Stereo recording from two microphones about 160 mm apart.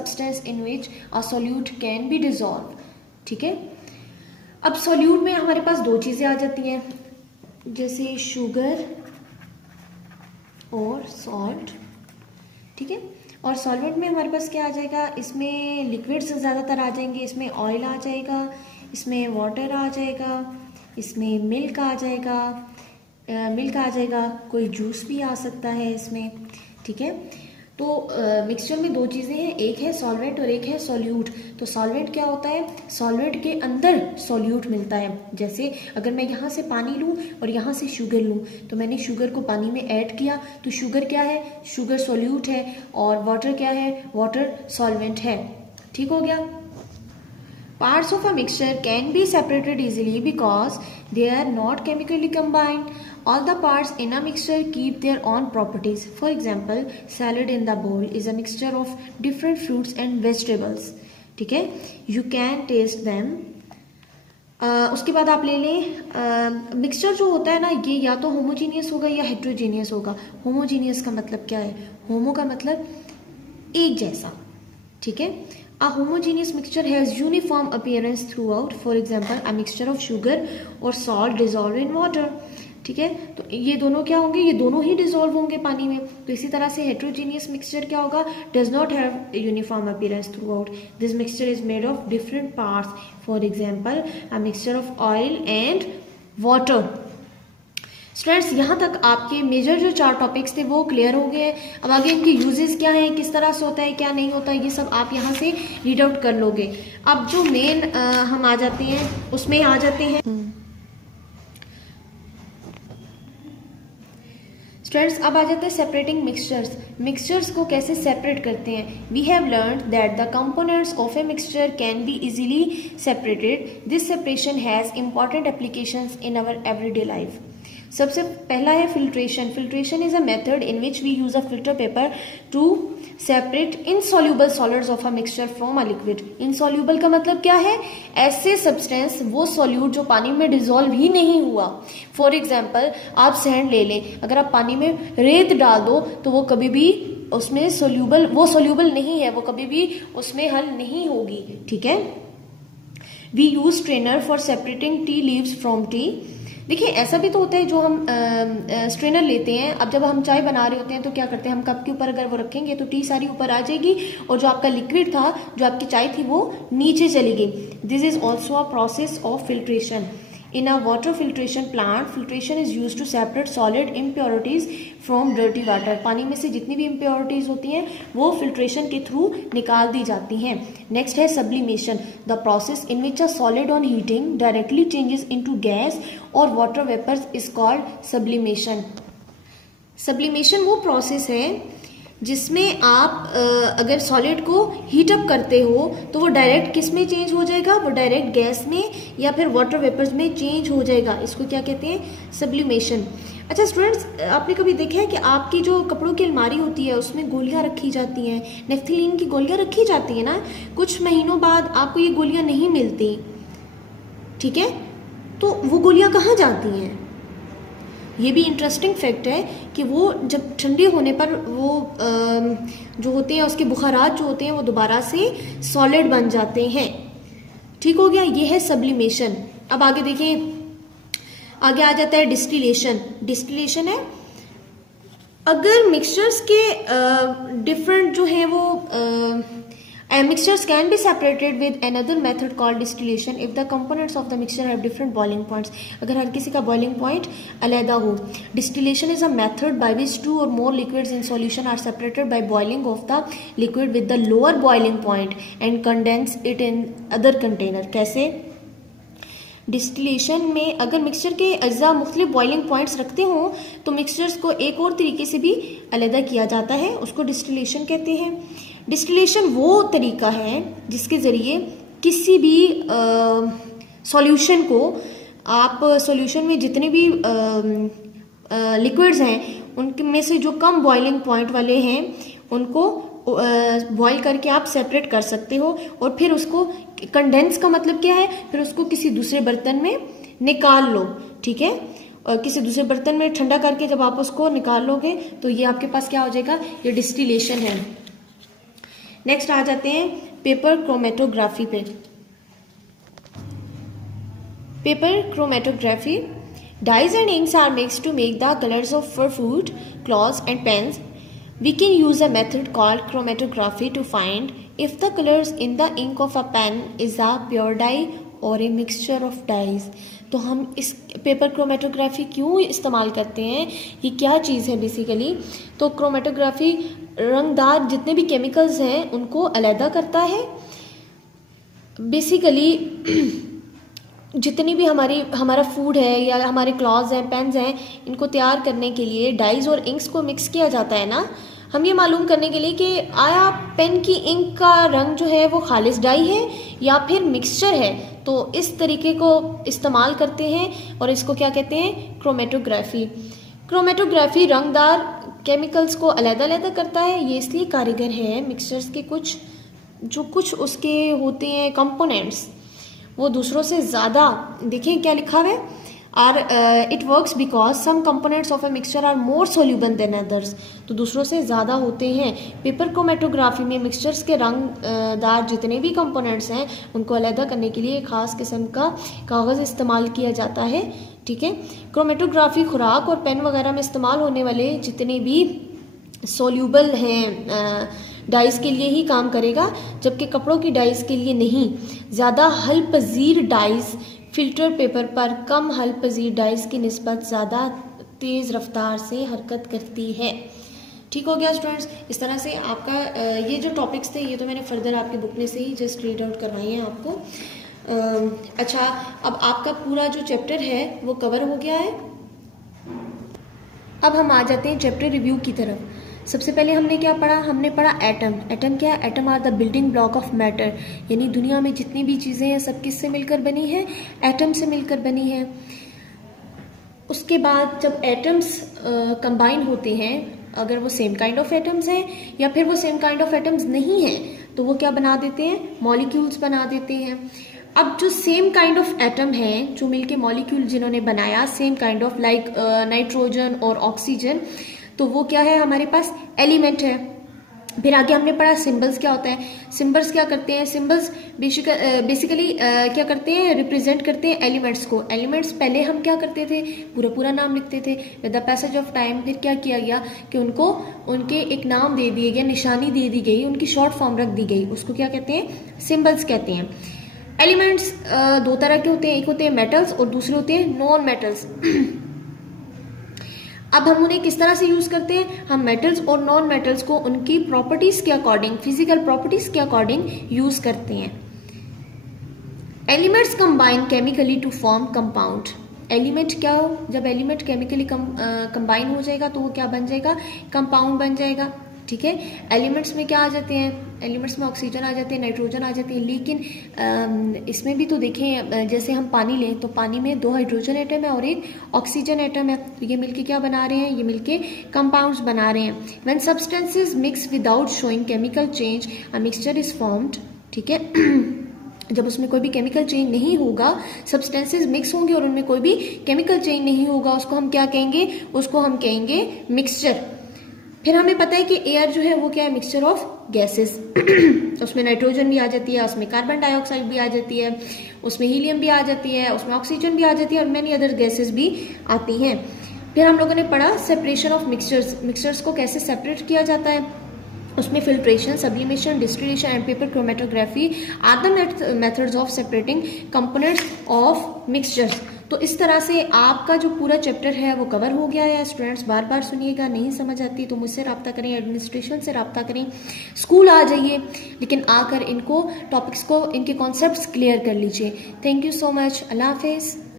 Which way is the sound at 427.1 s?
80° left.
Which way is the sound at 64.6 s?
60° left (ahead or behind).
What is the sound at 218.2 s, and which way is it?
A woman's voice, 50° left (ahead or behind).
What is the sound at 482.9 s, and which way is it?
A woman's voice, 70° left (ahead or behind).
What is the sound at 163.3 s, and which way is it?
A woman's voice, 50° left (ahead or behind).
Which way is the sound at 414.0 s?
70° left (ahead or behind).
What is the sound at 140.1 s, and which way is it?
A woman's voice, 60° left (ahead or behind).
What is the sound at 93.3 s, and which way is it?
A woman's voice, 60° left (ahead or behind).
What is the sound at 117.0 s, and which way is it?
A woman's voice, 60° left (ahead or behind).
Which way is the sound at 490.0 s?
75° left (ahead or behind).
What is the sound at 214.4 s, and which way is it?
A woman's voice, 50° left (ahead or behind).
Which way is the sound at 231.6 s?
50° left (ahead or behind).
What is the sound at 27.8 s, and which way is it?
A woman's voice, 70° left (ahead or behind).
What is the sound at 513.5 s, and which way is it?
A woman's voice, 70° left (ahead or behind).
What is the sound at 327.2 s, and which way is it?
A woman's voice, 30° left (ahead or behind).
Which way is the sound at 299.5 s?
60° left (ahead or behind).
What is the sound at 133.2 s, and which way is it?
A woman's voice, 55° left (ahead or behind).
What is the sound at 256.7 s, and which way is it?
A woman's voice, 50° left (ahead or behind).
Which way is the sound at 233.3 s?
45° left (ahead or behind).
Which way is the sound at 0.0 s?
65° left (ahead or behind).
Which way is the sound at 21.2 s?
60° left (ahead or behind).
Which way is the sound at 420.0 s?
85° left.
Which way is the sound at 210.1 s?
50° left (ahead or behind).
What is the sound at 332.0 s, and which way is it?
A woman's voice, 30° left (ahead or behind).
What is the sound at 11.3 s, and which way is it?
A woman's voice, 45° left (ahead or behind).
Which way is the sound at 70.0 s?
60° left (ahead or behind).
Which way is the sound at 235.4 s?
40° left (ahead or behind).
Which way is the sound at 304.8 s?
50° left (ahead or behind).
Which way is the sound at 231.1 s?
50° left (ahead or behind).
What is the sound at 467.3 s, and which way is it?
A woman's voice, 70° left (ahead or behind).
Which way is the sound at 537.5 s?
80° left.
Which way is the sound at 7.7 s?
55° left (ahead or behind).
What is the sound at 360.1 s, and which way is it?
A woman's voice, 45° left (ahead or behind).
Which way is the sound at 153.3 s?
55° left (ahead or behind).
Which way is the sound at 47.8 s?
60° left (ahead or behind).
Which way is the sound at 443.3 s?
75° left (ahead or behind).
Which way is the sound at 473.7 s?
70° left (ahead or behind).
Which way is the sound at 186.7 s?
55° left (ahead or behind).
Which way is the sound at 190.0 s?
60° left (ahead or behind).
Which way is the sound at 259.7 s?
45° left (ahead or behind).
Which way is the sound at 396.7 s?
35° left (ahead or behind).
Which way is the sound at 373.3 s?
35° left (ahead or behind).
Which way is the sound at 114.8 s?
60° left (ahead or behind).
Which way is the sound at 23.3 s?
55° left (ahead or behind).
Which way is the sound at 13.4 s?
60° left (ahead or behind).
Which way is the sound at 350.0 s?
30° left (ahead or behind).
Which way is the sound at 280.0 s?
50° left (ahead or behind).